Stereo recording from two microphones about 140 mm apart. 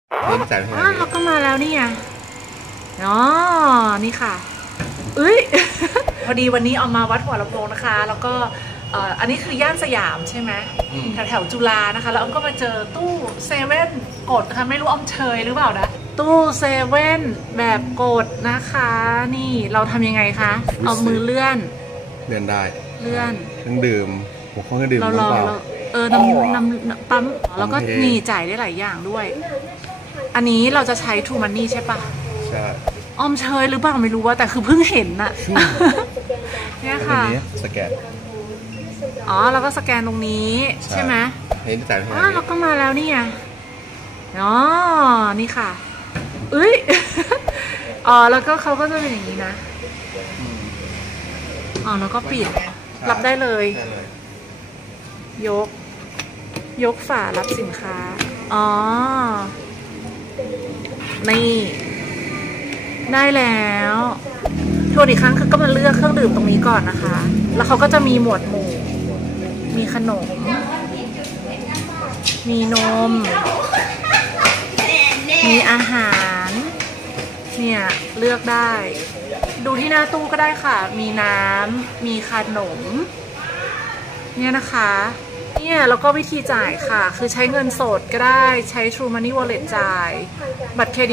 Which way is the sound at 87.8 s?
Centre (ahead or behind).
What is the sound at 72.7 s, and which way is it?
A woman's voice, 10° left (ahead or behind).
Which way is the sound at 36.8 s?
5° left (ahead or behind).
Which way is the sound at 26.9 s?
5° left (ahead or behind).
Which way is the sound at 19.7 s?
5° left (ahead or behind).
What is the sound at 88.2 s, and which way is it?
A woman's voice, 10° left (ahead or behind).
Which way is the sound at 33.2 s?
10° left (ahead or behind).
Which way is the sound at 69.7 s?
20° left (ahead or behind).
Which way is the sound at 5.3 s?
15° left (ahead or behind).